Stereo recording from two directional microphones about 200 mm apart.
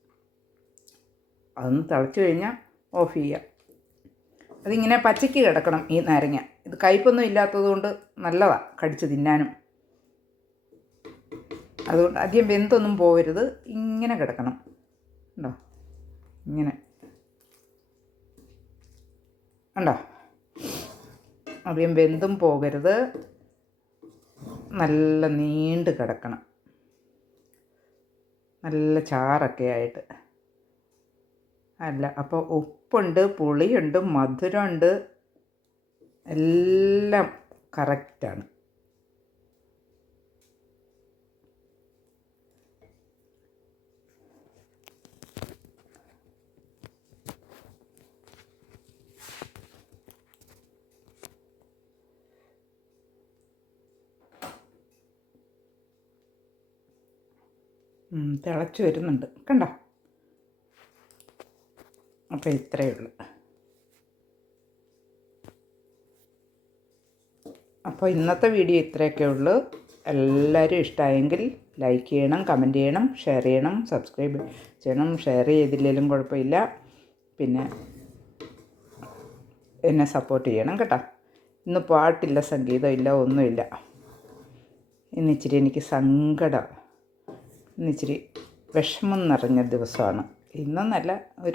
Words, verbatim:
അതൊന്ന് തിളച്ച് കഴിഞ്ഞാൽ ഓഫ് ചെയ്യാം. അതിങ്ങനെ പച്ചയ്ക്ക് കിടക്കണം ഈ നാരങ്ങ. ഇത് കയ്പൊന്നും ഇല്ലാത്തതുകൊണ്ട് നല്ലതാണ് കടിച്ച് തിന്നാനും. അതുകൊണ്ട് അധികം വെന്തൊന്നും പോകരുത്, ഇങ്ങനെ കിടക്കണം. ഉണ്ടോ ഇങ്ങനെ ഉണ്ടോ, അധികം വെന്തും പോകരുത്, നല്ല നീണ്ട് കിടക്കണം, നല്ല ചാറൊക്കെ ആയിട്ട്. അല്ല അപ്പോൾ ഉപ്പുണ്ട്, പുളിയുണ്ട്, മധുരമുണ്ട്, എല്ലാം കറക്റ്റാണ്. തിളച്ച് വരുന്നുണ്ട് കണ്ടോ. അപ്പോൾ ഇത്രയേ ഉള്ളൂ. അപ്പോൾ ഇന്നത്തെ വീഡിയോ ഇത്രയൊക്കെ ഉള്ളൂ. എല്ലാവരും ഇഷ്ടമായെങ്കിൽ ലൈക്ക് ചെയ്യണം, കമൻറ്റ് ചെയ്യണം, ഷെയർ ചെയ്യണം, സബ്സ്ക്രൈബ് ചെയ്യണം. ഷെയർ ചെയ്തില്ലെങ്കിലും കുഴപ്പമില്ല, പിന്നെ എന്നെ സപ്പോർട്ട് ചെയ്യണം കേട്ടോ. ഇന്ന് പാട്ടില്ല, സംഗീതമില്ല, ഒന്നുമില്ല. ഇന്നിച്ചിരി എനിക്ക് സങ്കടം, ഇന്നിച്ചിരി വിഷമം നിറഞ്ഞ ദിവസമാണ്. ഇന്നൊന്നല്ല, ഒരു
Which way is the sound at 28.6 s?
10° right (ahead or behind).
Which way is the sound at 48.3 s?
25° right (ahead or behind).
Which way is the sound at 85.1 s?
5° right (ahead or behind).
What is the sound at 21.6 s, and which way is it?
A woman's voice, 5° right (ahead or behind).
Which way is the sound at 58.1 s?
5° right (ahead or behind).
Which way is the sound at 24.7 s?
5° right (ahead or behind).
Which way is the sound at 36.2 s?
10° right (ahead or behind).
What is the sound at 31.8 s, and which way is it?
Speech, 5° right (ahead or behind).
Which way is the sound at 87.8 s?
5° right (ahead or behind).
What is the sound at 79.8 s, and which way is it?
Speech, 5° right (ahead or behind).